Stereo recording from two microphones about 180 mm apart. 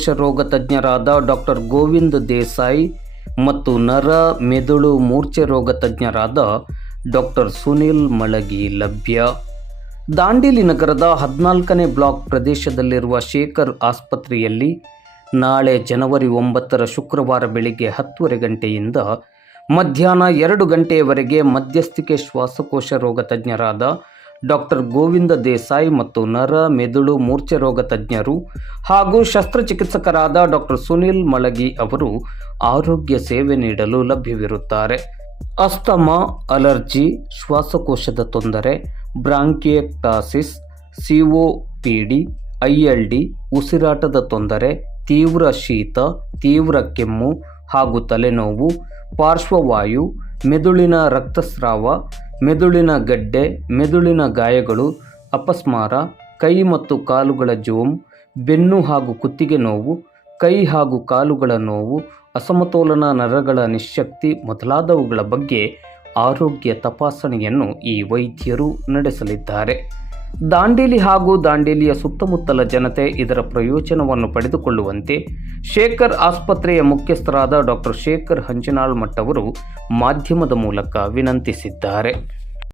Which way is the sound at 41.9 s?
25° right (ahead or behind).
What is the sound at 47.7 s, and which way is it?
Speech, 20° right (ahead or behind).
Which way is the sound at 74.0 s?
Centre (ahead or behind).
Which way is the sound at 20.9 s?
20° right (ahead or behind).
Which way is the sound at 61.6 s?
5° right (ahead or behind).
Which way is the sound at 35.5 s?
30° right (ahead or behind).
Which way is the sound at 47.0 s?
5° right (ahead or behind).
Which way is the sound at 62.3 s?
20° right (ahead or behind).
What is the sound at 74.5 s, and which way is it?
Speech, 15° right (ahead or behind).